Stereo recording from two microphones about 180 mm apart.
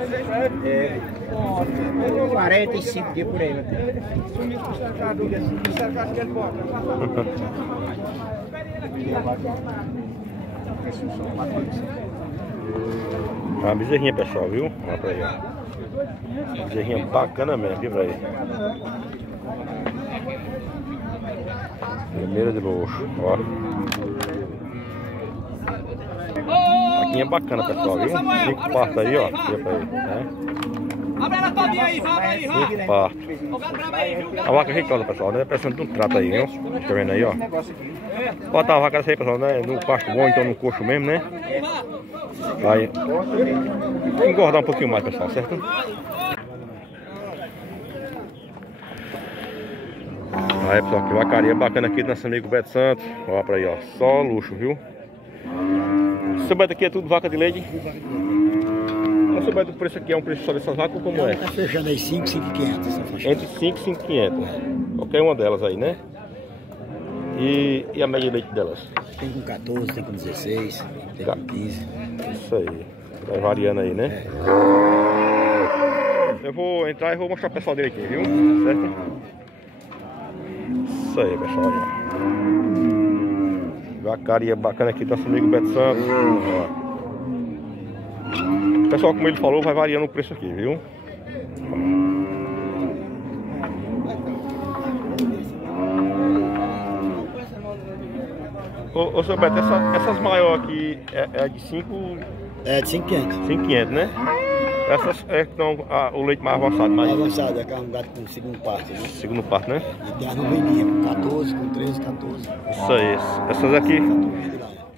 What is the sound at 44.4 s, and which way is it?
Speech, 15° right (ahead or behind).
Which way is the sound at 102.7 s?
40° right (ahead or behind).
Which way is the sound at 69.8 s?
60° right (ahead or behind).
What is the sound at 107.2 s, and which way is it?
Speech, 40° right (ahead or behind).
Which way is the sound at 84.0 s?
5° right (ahead or behind).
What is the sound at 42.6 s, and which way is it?
Speech, 15° right (ahead or behind).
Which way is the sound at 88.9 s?
5° right (ahead or behind).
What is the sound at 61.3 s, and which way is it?
Livestock, 55° right (ahead or behind).